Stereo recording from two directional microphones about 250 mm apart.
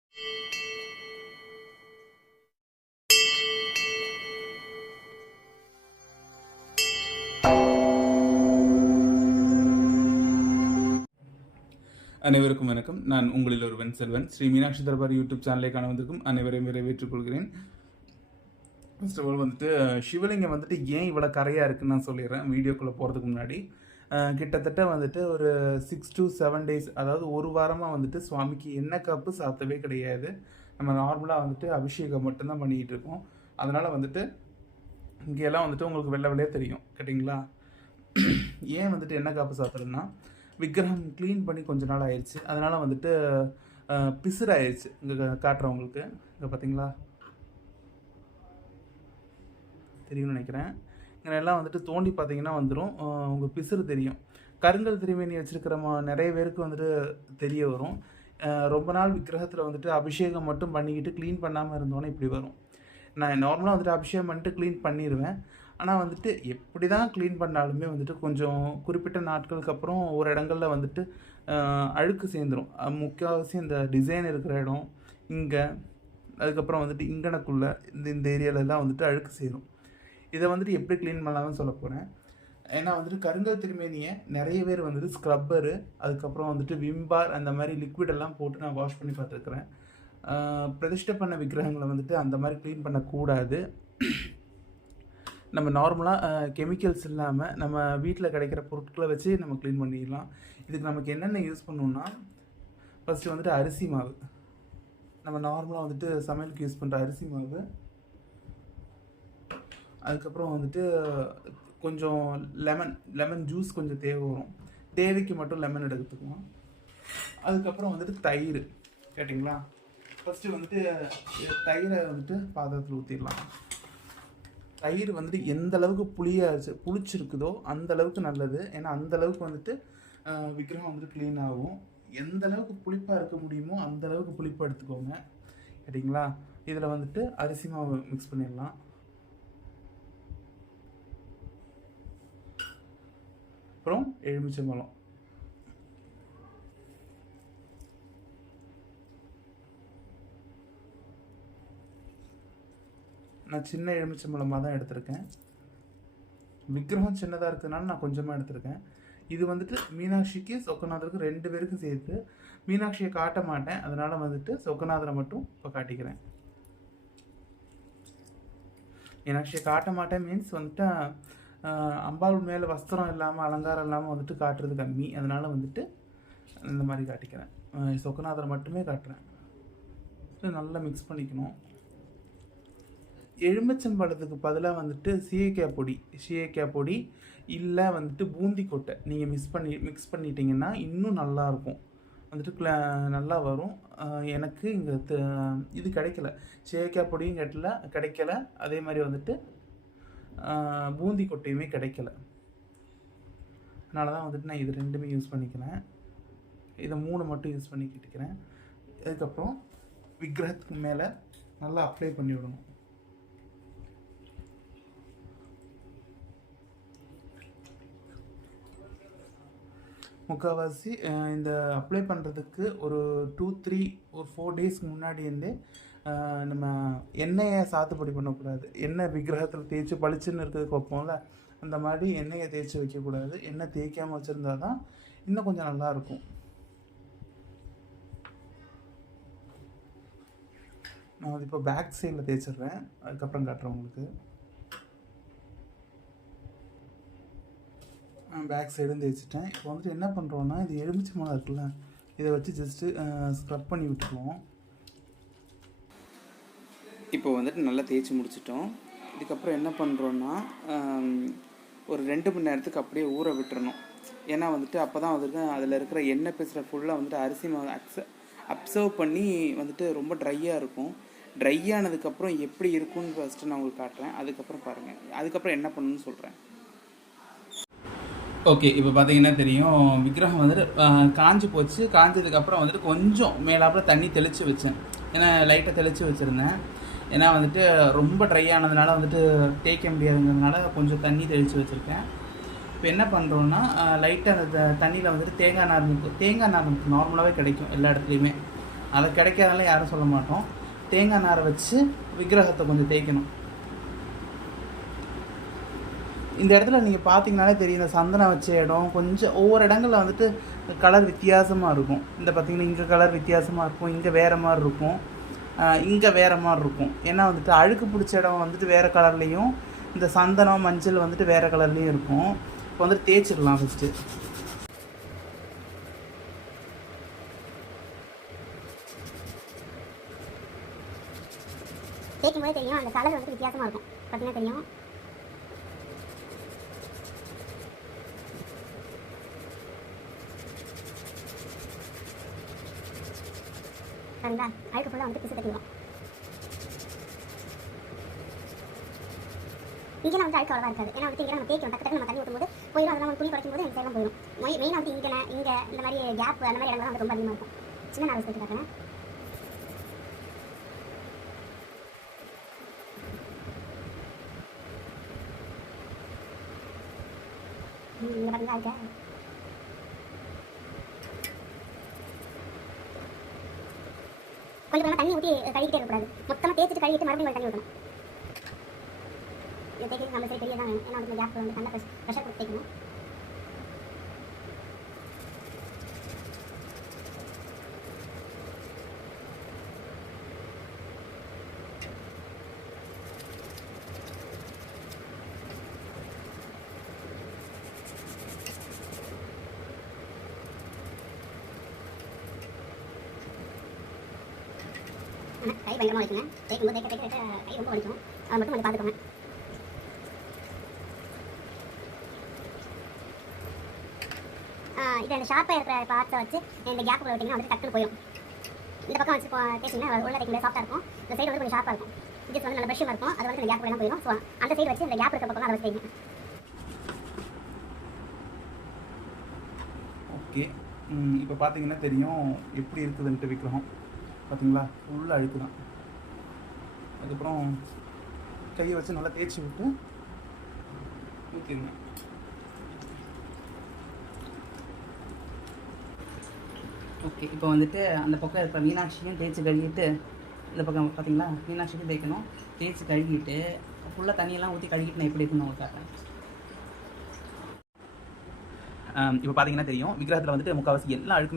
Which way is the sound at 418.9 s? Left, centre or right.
Centre.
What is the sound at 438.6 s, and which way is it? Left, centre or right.
Speech, centre.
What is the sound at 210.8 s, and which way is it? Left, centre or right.
Speech, right.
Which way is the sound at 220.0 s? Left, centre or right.
Centre.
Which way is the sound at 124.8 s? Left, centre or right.
Centre.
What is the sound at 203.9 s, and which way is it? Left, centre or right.
Speech, centre.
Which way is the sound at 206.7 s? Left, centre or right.
Centre.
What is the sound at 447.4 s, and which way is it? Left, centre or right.
Speech, centre.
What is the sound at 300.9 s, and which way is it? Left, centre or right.
A woman's voice, centre.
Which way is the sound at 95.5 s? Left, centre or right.
Centre.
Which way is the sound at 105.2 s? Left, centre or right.
Centre.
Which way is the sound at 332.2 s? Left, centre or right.
Centre.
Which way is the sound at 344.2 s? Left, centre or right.
Centre.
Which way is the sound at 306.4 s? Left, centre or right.
Centre.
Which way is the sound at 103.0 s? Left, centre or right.
Centre.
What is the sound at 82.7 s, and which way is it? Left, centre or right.
Speech, centre.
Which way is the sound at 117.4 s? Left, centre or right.
Centre.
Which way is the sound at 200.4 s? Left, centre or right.
Centre.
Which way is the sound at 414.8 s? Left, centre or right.
Centre.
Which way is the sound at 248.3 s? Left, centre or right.
Centre.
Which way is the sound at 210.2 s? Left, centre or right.
Centre.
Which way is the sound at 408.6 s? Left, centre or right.
Centre.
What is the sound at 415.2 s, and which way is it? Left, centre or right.
A woman's voice, centre.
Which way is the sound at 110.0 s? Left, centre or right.
Centre.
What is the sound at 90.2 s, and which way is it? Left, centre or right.
Speech, centre.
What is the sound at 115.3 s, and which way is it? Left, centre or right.
Speech, centre.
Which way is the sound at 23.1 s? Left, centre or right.
Centre.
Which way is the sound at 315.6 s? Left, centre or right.
Centre.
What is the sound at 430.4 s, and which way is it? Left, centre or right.
A woman's voice, centre.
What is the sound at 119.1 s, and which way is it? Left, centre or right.
Speech, right.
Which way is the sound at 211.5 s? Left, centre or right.
Right.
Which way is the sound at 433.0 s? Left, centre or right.
Centre.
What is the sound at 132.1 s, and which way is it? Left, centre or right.
Speech, right.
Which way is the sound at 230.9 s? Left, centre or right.
Centre.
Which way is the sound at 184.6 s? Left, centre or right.
Centre.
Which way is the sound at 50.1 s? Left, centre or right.
Centre.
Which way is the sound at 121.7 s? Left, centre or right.
Right.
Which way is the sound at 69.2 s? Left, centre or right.
Centre.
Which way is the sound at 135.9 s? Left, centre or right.
Centre.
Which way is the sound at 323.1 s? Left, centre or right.
Centre.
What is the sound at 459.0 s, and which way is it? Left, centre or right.
A man's voice, centre.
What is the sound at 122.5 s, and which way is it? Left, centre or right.
Speech, centre.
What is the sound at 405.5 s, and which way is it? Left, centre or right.
A woman's voice, centre.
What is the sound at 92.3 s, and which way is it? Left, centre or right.
Speech, centre.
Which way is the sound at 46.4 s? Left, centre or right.
Centre.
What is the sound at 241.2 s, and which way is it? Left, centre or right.
A man's voice, centre.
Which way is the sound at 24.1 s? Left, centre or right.
Centre.